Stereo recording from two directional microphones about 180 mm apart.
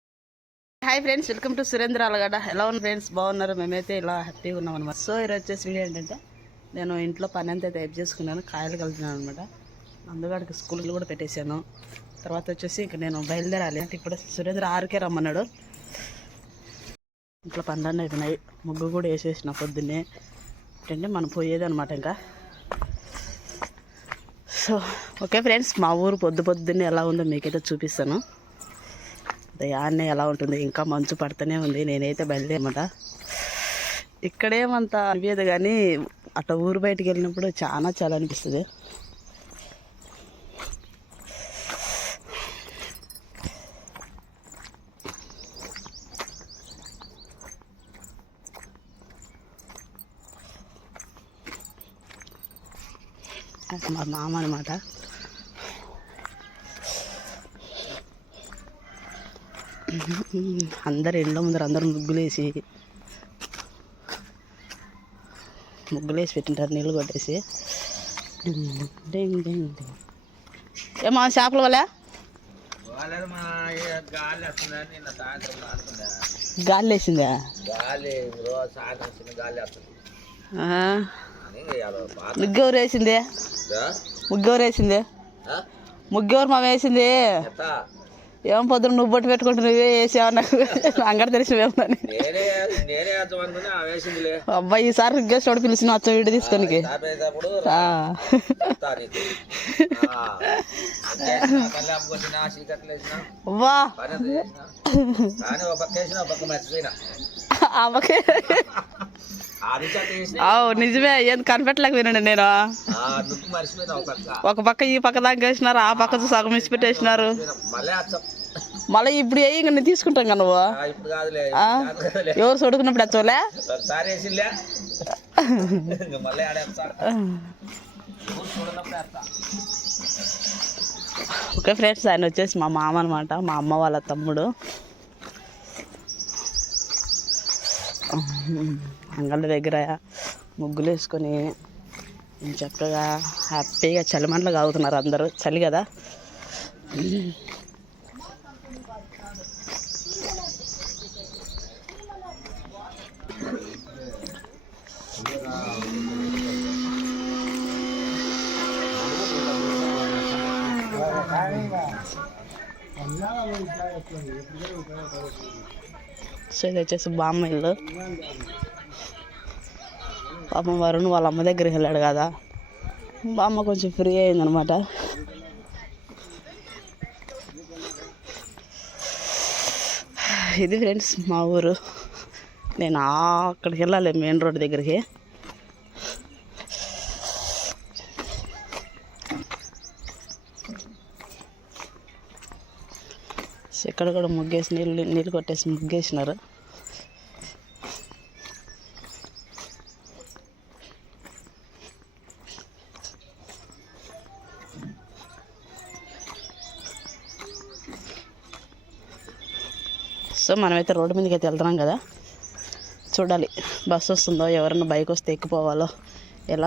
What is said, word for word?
Hi friends, welcome to Surendra Allagadda. ఎలా ఉన్న friends, బాగున్నారు? మేమైతే ఇలా హ్యాపీగా ఉన్నాం అనమాట. సో ఈరోజు వచ్చేసి వీడియో ఏంటంటే, నేను ఇంట్లో పని అంతా టైప్ చేసుకున్నాను, కాయలు కలుపుతున్నాను అనమాట. అందుకడికి స్కూల్కి కూడా పెట్టేశాను. తర్వాత వచ్చేసి ఇంక నేను బయలుదేరాలి. అంటే ఇప్పుడు సురేంద్ర ఆరుకే రమ్మన్నాడు. ఇంట్లో పనులన్నీ అయిపోయినాయి, ముగ్గు కూడా వేసేసిన పొద్దున్నే. ఏంటంటే మనం పోయేది అనమాట ఇంకా. సో ఓకే ఫ్రెండ్స్, మా ఊరు పొద్దు పొద్దున్నే ఎలా ఉందో మీకైతే చూపిస్తాను. యాన్నే ఎలా ఉంటుంది, ఇంకా మంచు పడుతూనే ఉంది. నేనైతే బయలుదేరమాట. ఇక్కడేమంత అనిపించదు కానీ అట్లా ఊరు బయటికి వెళ్ళినప్పుడు చాలా చాలా అనిపిస్తుంది. మా మామ అనమాట. అందరు ఇంట్లో ముందర అందరూ ముగ్గులేసి ముగ్గులేసి పెట్టింటారు, నీళ్ళు కొట్టేసి. ఏమా చేపల వల్ల గాలి వేసిందా? ముగ్గెవరు వేసింది? ముగ్గెవరు వేసింది? ముగ్గెవరు మా వేసింది? ఏం పొద్దున నువ్వు బొట్టు పెట్టుకుంటా నువ్వే వేసావు, నాకు అంగడి తెలిసివేమని. అబ్బాయి ఈసారి రిగ్గేసి వాడు పిలిచిన వచ్చా వీడియో తీసుకొని. వా నిజమే, ఏం కనిపెట్టలేక వినండి నేను. ఒక పక్క ఈ పక్క దాకా వేసినారు, ఆ పక్క సగం ఇచ్చి పెట్టేసినారు. మళ్ళీ ఇప్పుడు ఏ ఇంక నేను తీసుకుంటాం కదా నువ్వు. ఎవరు చదువుకున్నప్పుడు వచ్చోలే ఓకే ఫ్రెండ్స్, ఆయన వచ్చేసి మా మామ అనమాట, మా అమ్మ వాళ్ళ తమ్ముడు. అంగళ్ళ దగ్గర ముగ్గులు వేసుకొని చక్కగా హ్యాపీగా చలిమంటలు కాగుతున్నారు అందరూ. చలి కదా. సో ఇది వచ్చేసి బామ్మ ఇల్లు. పాపం వరుణ్ వాళ్ళ అమ్మ దగ్గరికి వెళ్ళాడు కదా, బామ్మ కొంచెం ఫ్రీ అయిందనమాట. ఇది ఫ్రెండ్స్ మా ఊరు. నేను అక్కడికి వెళ్ళాలి, మెయిన్ రోడ్ దగ్గరికి. ఇక్కడ కూడా ముగ్గేసి నీళ్ళు నీళ్ళు కొట్టేసి ముగ్గేసినారు. సో మనమైతే రోడ్డు మీదకి అయితే వెళ్తున్నాం కదా, చూడాలి బస్సు వస్తుందో, ఎవరన్నా బైక్ వస్తే ఎక్కిపోవాలో, ఎలా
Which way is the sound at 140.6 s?
Centre (ahead or behind).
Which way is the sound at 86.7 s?
15° left (ahead or behind).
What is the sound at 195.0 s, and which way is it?
Speech, centre (ahead or behind).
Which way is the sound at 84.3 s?
10° left (ahead or behind).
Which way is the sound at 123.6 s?
Centre (ahead or behind).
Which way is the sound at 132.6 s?
Centre (ahead or behind).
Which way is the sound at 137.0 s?
15° left (ahead or behind).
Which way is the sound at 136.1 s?
10° left (ahead or behind).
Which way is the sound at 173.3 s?
25° left (ahead or behind).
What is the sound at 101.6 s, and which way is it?
Speech, 35° left (ahead or behind).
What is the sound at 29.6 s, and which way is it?
Speech, 15° left (ahead or behind).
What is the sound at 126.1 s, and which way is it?
A man's voice, 50° left (ahead or behind).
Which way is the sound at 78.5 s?
20° left (ahead or behind).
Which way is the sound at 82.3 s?
10° left (ahead or behind).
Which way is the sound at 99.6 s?
5° left (ahead or behind).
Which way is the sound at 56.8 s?
45° left (ahead or behind).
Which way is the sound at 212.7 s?
5° left (ahead or behind).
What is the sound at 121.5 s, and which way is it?
Speech, 20° left (ahead or behind).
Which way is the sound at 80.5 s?
Centre (ahead or behind).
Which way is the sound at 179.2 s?
15° left (ahead or behind).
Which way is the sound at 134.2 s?
15° left (ahead or behind).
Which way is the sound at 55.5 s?
5° left (ahead or behind).